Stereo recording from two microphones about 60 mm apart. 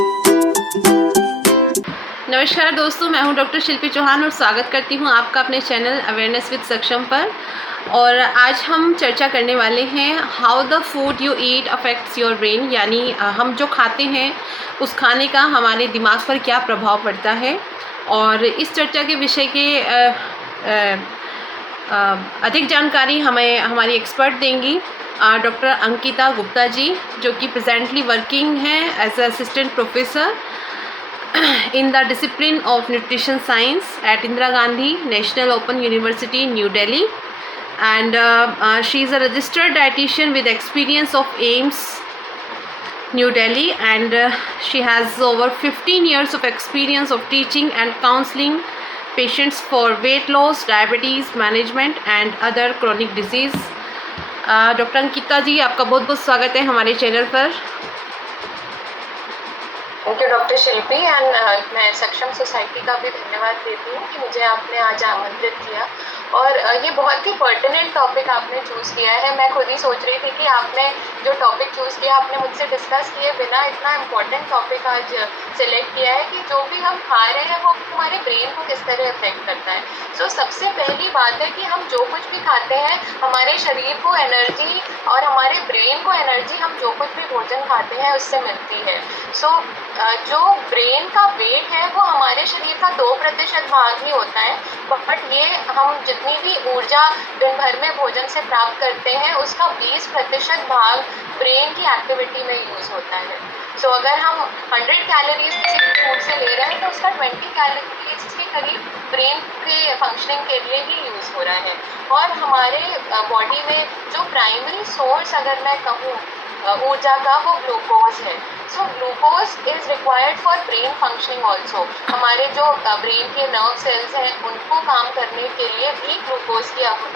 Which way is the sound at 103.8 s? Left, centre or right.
Right.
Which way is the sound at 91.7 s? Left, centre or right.
Right.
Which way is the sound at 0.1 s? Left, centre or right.
Centre.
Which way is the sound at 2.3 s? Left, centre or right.
Centre.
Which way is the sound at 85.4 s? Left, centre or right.
Right.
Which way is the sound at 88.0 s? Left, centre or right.
Right.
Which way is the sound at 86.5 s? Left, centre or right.
Right.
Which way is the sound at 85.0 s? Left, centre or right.
Right.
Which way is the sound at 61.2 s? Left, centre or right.
Left.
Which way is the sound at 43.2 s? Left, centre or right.
Centre.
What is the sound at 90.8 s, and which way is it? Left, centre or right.
A woman's voice, right.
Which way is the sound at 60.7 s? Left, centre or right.
Left.